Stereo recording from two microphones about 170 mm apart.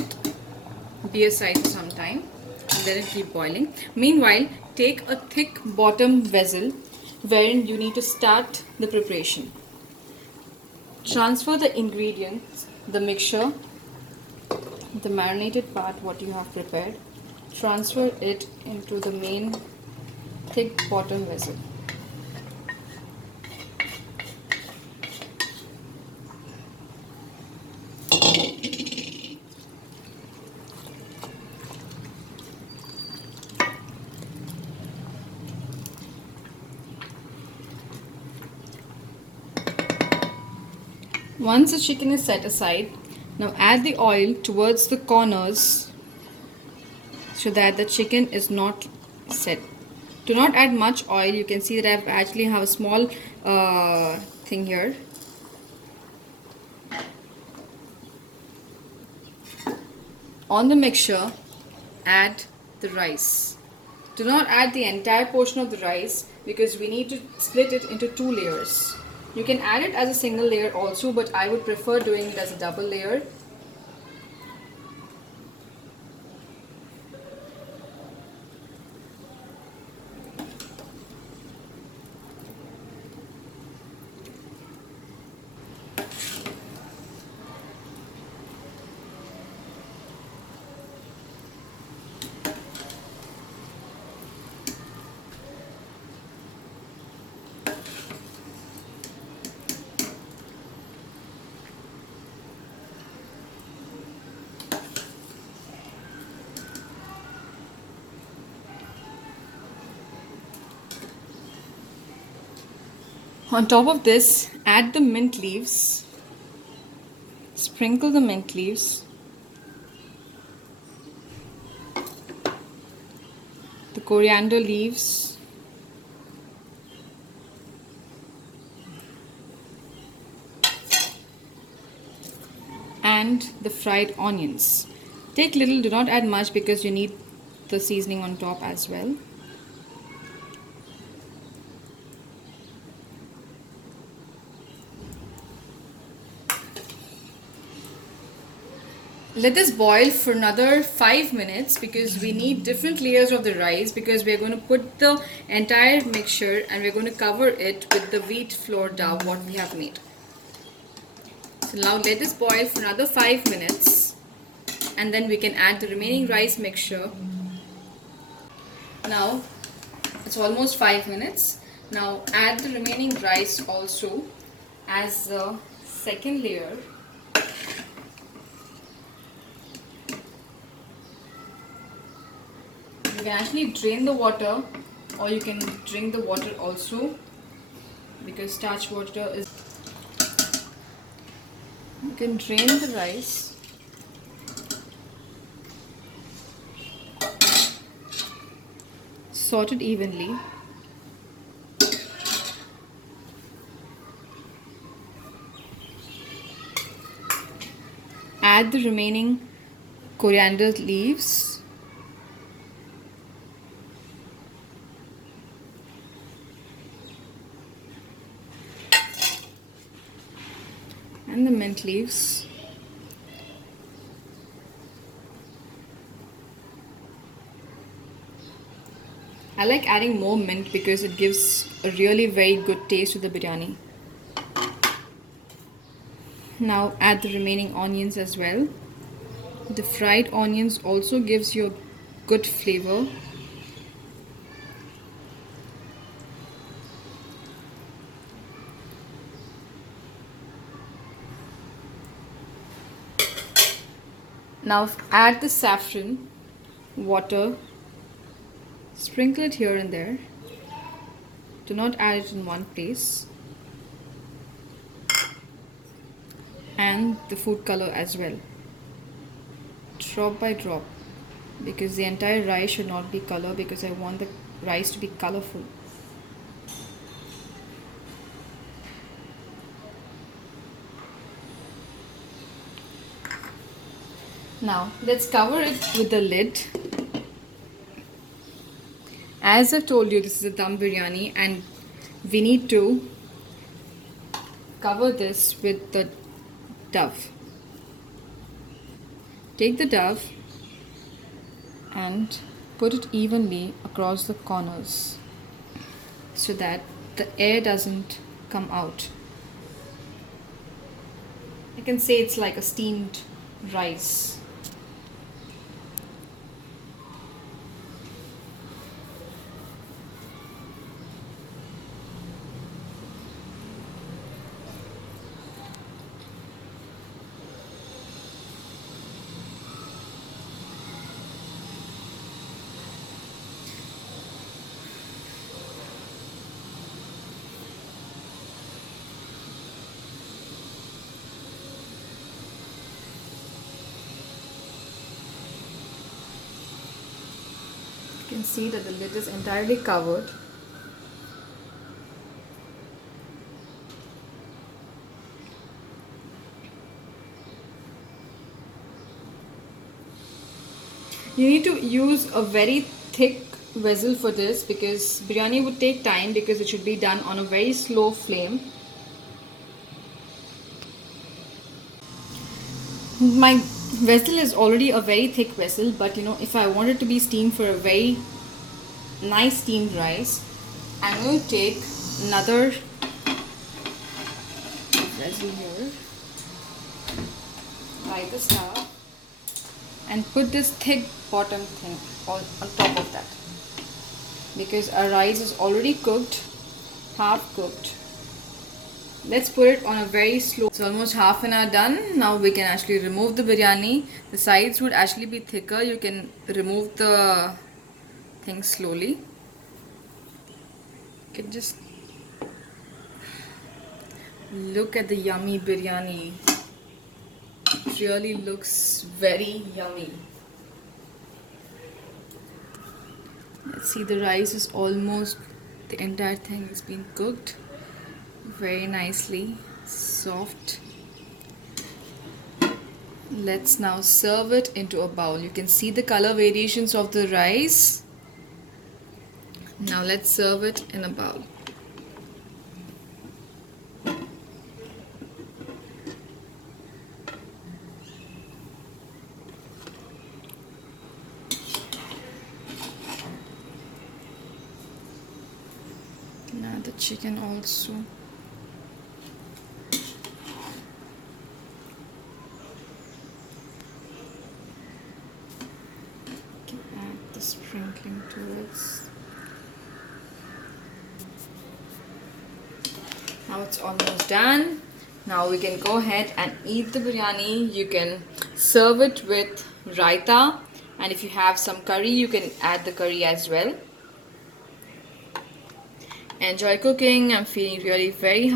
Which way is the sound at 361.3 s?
45° right (ahead or behind).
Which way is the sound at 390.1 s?
45° right (ahead or behind).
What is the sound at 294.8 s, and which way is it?
A woman's voice, 30° right (ahead or behind).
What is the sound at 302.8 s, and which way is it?
Speech, 30° right (ahead or behind).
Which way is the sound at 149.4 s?
55° right (ahead or behind).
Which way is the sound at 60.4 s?
30° right (ahead or behind).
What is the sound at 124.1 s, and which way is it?
Speech, 35° right (ahead or behind).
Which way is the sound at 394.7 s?
40° right (ahead or behind).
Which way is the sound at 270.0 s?
45° right (ahead or behind).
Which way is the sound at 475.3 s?
15° right (ahead or behind).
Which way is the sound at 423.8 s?
45° right (ahead or behind).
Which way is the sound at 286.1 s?
45° right (ahead or behind).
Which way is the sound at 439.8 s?
65° right (ahead or behind).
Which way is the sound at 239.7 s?
55° right (ahead or behind).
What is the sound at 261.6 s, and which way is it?
A woman's voice, 45° right (ahead or behind).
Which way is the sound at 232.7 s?
45° right (ahead or behind).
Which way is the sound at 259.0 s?
50° right (ahead or behind).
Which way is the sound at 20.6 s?
40° right (ahead or behind).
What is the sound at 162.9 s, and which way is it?
Speech, 60° right (ahead or behind).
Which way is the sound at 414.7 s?
70° right (ahead or behind).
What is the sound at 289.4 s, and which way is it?
A woman's voice, 15° right (ahead or behind).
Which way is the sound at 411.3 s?
65° right (ahead or behind).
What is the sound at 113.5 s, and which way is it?
Speech, 20° right (ahead or behind).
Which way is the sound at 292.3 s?
55° right (ahead or behind).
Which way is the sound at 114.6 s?
40° right (ahead or behind).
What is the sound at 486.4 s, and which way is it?
A woman's voice, 40° right (ahead or behind).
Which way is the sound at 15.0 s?
40° right (ahead or behind).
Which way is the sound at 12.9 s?
35° right (ahead or behind).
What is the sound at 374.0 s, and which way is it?
A woman's voice, 45° right (ahead or behind).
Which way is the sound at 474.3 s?
45° right (ahead or behind).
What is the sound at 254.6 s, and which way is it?
A woman's voice, 15° right (ahead or behind).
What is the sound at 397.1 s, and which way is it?
Speech, 40° right (ahead or behind).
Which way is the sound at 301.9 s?
30° right (ahead or behind).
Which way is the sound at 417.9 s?
75° right (ahead or behind).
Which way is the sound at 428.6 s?
65° right (ahead or behind).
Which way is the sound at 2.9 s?
75° right (ahead or behind).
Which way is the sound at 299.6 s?
55° right (ahead or behind).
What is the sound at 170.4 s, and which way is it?
A woman's voice, 70° left (ahead or behind).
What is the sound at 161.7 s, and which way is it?
Speech, 70° right (ahead or behind).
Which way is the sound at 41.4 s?
35° right (ahead or behind).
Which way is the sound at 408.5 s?
75° right (ahead or behind).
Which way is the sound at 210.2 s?
50° right (ahead or behind).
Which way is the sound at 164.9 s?
75° right (ahead or behind).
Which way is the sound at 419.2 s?
50° right (ahead or behind).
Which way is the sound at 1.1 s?
70° right (ahead or behind).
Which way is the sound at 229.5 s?
45° right (ahead or behind).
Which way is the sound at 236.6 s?
45° right (ahead or behind).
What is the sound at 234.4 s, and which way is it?
Dishes, 30° left (ahead or behind).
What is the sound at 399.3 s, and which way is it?
Speech, 55° right (ahead or behind).